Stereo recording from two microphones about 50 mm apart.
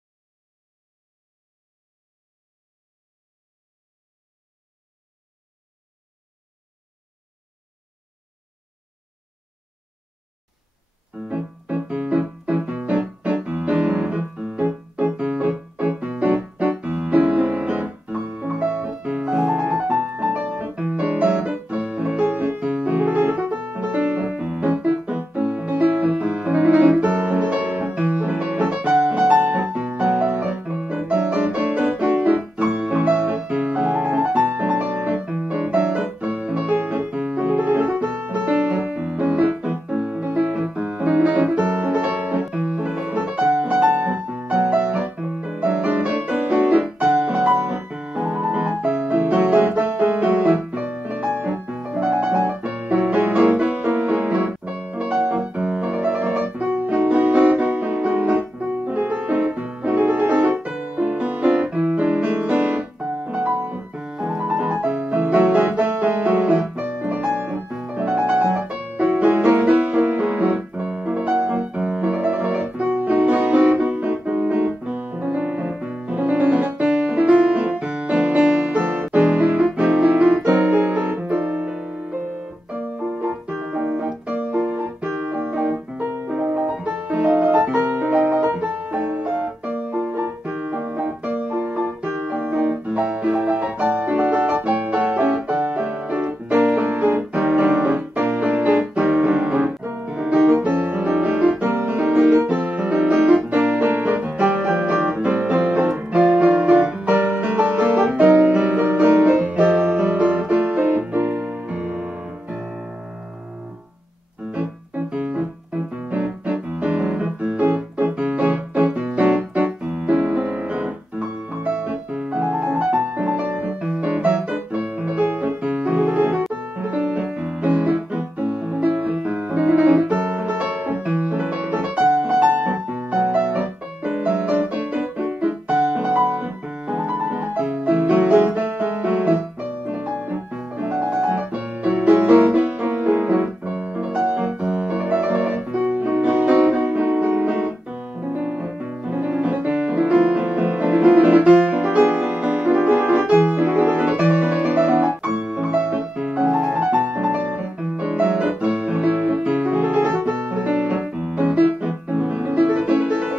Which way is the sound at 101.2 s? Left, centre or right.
Right.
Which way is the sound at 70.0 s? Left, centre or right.
Right.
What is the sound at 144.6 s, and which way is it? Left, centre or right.
Music, centre.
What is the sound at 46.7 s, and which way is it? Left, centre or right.
Music, right.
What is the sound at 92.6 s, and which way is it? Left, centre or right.
Music, right.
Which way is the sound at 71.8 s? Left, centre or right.
Right.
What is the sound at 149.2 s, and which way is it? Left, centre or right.
Music, right.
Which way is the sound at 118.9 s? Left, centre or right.
Right.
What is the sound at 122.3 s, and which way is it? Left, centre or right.
Music, right.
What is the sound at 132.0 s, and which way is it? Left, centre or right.
Music, right.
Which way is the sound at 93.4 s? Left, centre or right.
Right.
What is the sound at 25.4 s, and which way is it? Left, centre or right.
Music, right.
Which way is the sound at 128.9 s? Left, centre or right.
Right.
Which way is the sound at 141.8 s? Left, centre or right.
Right.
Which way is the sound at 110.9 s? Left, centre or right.
Right.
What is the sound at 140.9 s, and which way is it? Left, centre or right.
Music, centre.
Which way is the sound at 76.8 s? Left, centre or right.
Centre.